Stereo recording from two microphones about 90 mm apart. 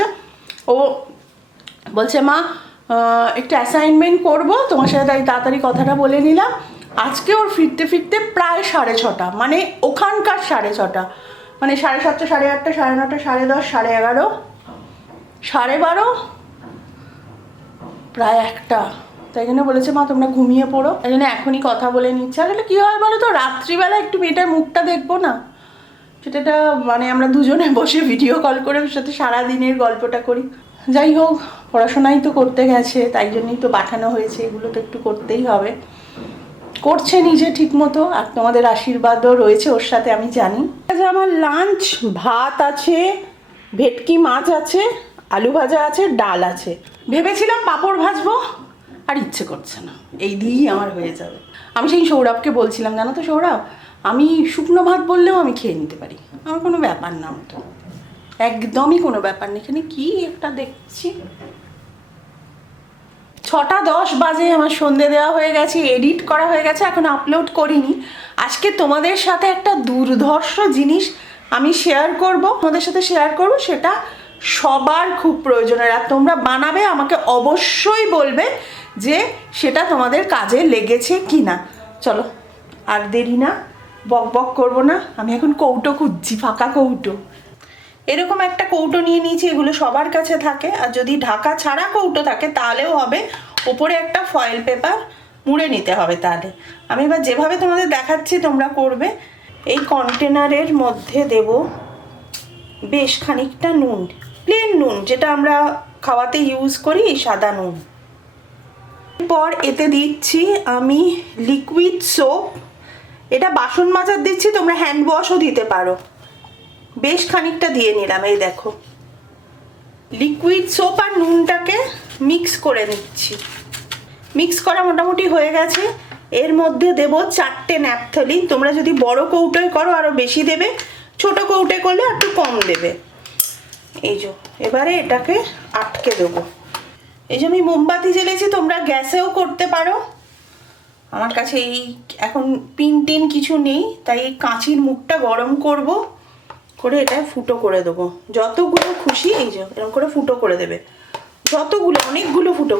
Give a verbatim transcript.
ও বলছে মা একটা অ্যাসাইনমেন্ট করবো, তোমার সাথে তাই তাড়াতাড়ি কথাটা বলে নিলাম। আজকে ওর ফিরতে ফিরতে প্রায় সাড়ে ছটা, মানে ওখানকার সাড়ে ছটা, মানে সাড়ে সাতটা, সাড়ে আটটা, সাড়ে নটা, সাড়ে দশ, সাড়ে এগারো, সাড়ে বারো, প্রায় একটা। তাই জন্য বলেছে মা তোমরা ঘুমিয়ে পড়ো, তাই জন্য এখনই কথা বলে নিচ্ছে। আসলে কী হয় বলো তো, রাত্রিবেলা একটু মেয়েটার মুখটা দেখবো না, সেটা মানে আমরা দুজনে বসে ভিডিও কল করে ওর সাথে সারাদিনের গল্পটা করি। যাই হোক, পড়াশোনাই তো করতে গেছে, তাই জন্যই তো পাঠানো হয়েছে, এগুলো তো একটু করতেই হবে। করছে নিজে ঠিক মতো, আর তোমাদের আশীর্বাদও রয়েছে ওর সাথে, আমি জানি। আচ্ছা, আমার লাঞ্চ ভাত আছে, ভেটকি মাছ আছে, আলু ভাজা আছে, ডাল আছে। ভেবেছিলাম পাঁপড় ভাজবো, আর ইচ্ছে করছে না, এই দিয়েই আমার হয়ে যাবে। আমি সেই সৌরভকে বলছিলাম, জানো তো সৌরভ, আমি শুকনো ভাত বললেও আমি খেয়ে নিতে পারি, আমার কোনো ব্যাপার না, ওটা একদমই কোনো ব্যাপার নেই। এখানে কি একটা দেখছি, ছটা দশ বাজে আমার সন্ধে দেওয়া হয়ে গেছে, এডিট করা হয়ে গেছে, এখন আপলোড করিনি। আজকে তোমাদের সাথে একটা দুর্ধর্ষ জিনিস আমি শেয়ার করব, তোমাদের সাথে শেয়ার করব, সেটা সবার খুব প্রয়োজনের। আর তোমরা বানাবে, আমাকে অবশ্যই বলবে যে সেটা তোমাদের কাজে লেগেছে কি না। চলো আর দেরি না, বক বক করবো না, আমি এখন কৌটো খুঁজছি, ফাঁকা কৌটো। এরকম একটা কৌটো নিয়ে নিয়েছি, এগুলো সবার কাছে থাকে, আর যদি ঢাকা ছাড়া কৌটো থাকে তাহলেও হবে, ওপরে একটা ফয়েল পেপার মুড়ে নিতে হবে। তাহলে আমি এবার যেভাবে তোমাদের দেখাচ্ছি তোমরা করবে। এই কন্টেনারের মধ্যে দেব বেশ খানিকটা নুন, প্লেন নুন, যেটা আমরা খাওয়াতে ইউজ করি, সাদা নুন। এরপর এতে দিচ্ছি আমি লিকুইড সোপ, এটা বাসন মাজার দিচ্ছি, তোমরা হ্যান্ড ওয়াশও দিতে পারো। বেশ খানিকটা দিয়ে নিলাম, এই দেখো। লিকুইড সোপ আর নুনটাকে মিক্স করে নিচ্ছি। মিক্স করা মোটামুটি হয়ে গেছে। এর মধ্যে দেব চারটে ন্যাপথলিন, তোমরা যদি বড় কৌটোয় করো আরও বেশি দেবে, ছোট কৌটোয় করলে একটু কম দেবে। এই যে এবারে এটাকে আটকে দেবো। এই যে আমি মোমবাতি জ্বেলেছি, তোমরা গ্যাসেও করতে পারো। আমার কাছে এই এখন পিন টিন কিছু নেই, তাই এই কাঁচির মুখটা গরম করব, করে এটা ফুটো করে দেবো। যতগুলো খুশি এই যে এরকম করে ফুটো করে দেবে, যতগুলো, অনেকগুলো ফুটো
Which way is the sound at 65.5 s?
Centre (ahead or behind).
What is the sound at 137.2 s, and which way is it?
A woman's voice, 15° right (ahead or behind).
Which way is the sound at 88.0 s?
10° right (ahead or behind).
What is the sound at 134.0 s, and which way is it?
Speech, 25° right (ahead or behind).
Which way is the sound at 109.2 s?
20° right (ahead or behind).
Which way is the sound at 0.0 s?
10° left (ahead or behind).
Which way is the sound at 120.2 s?
20° right (ahead or behind).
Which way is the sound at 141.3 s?
15° right (ahead or behind).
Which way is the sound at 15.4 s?
5° left (ahead or behind).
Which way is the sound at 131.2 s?
20° right (ahead or behind).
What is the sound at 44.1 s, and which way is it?
A woman's voice, 10° left (ahead or behind).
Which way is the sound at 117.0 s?
25° right (ahead or behind).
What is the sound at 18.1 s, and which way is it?
A woman's voice, centre (ahead or behind).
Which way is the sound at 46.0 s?
Centre (ahead or behind).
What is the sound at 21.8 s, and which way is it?
A woman's voice, 10° left (ahead or behind).